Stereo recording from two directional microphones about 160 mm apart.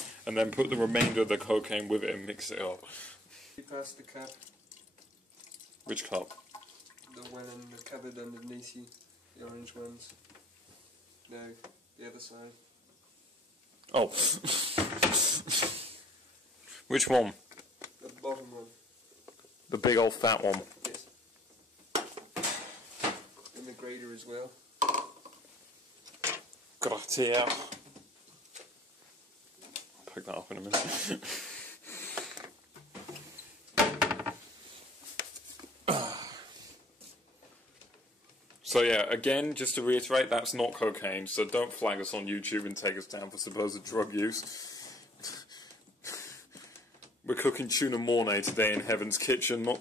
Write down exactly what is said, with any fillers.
and then put the remainder of the cocaine with it and mix it up. You pass the cap. Which cup? The one in the cupboard underneath you, the orange ones. No, the other side. Oh. Which one? The bottom one. The big old fat one? Yes. And the grater as well. Gratia. Pick that up in a minute. So yeah, again, just to reiterate, that's not cocaine, so don't flag us on YouTube and take us down for supposed drug use. We're cooking tuna mornay today in Heaven's Kitchen, not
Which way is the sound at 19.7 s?
25° left (ahead or behind).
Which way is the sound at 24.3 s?
40° right (ahead or behind).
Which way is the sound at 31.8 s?
15° left (ahead or behind).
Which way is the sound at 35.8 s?
35° right (ahead or behind).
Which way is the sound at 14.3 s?
30° right (ahead or behind).